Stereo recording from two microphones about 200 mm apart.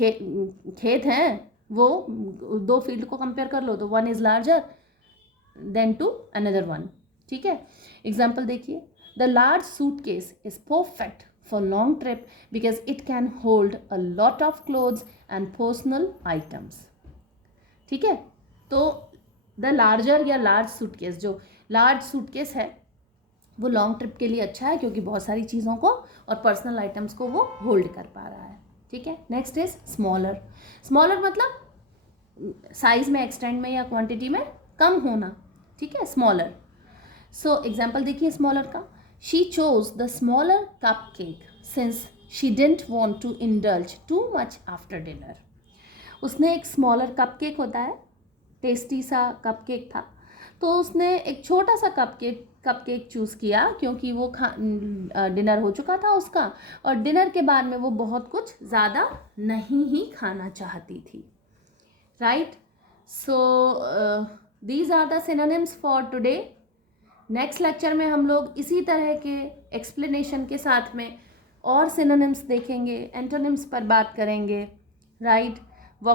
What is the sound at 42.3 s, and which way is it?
Speech, 50° right (ahead or behind).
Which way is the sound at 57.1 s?
45° right (ahead or behind).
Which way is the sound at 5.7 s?
55° right (ahead or behind).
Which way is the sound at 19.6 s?
50° right (ahead or behind).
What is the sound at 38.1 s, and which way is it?
Speech, 45° right (ahead or behind).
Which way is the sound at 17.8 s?
50° right (ahead or behind).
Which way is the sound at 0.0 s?
45° right (ahead or behind).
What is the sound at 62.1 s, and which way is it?
A woman's voice, 50° right (ahead or behind).